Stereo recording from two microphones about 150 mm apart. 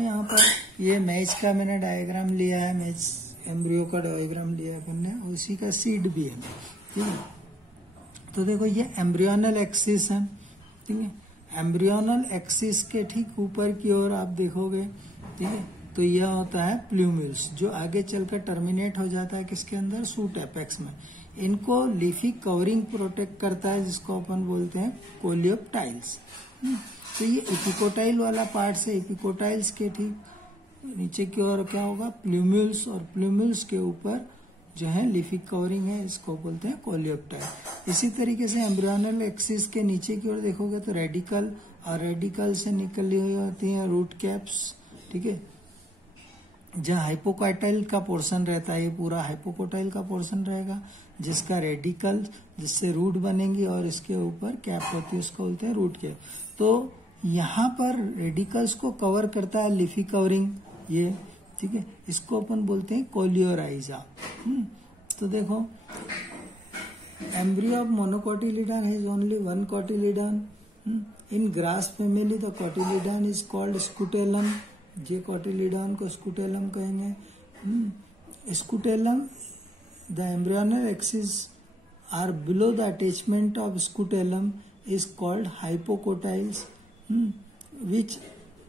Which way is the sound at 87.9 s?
50° right (ahead or behind).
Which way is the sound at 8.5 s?
60° right (ahead or behind).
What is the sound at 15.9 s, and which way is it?
Speech, 60° right (ahead or behind).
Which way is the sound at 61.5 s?
55° right (ahead or behind).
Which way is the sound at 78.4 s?
50° right (ahead or behind).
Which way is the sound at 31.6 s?
60° right (ahead or behind).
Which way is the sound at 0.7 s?
65° right (ahead or behind).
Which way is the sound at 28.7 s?
60° right (ahead or behind).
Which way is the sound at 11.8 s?
55° right (ahead or behind).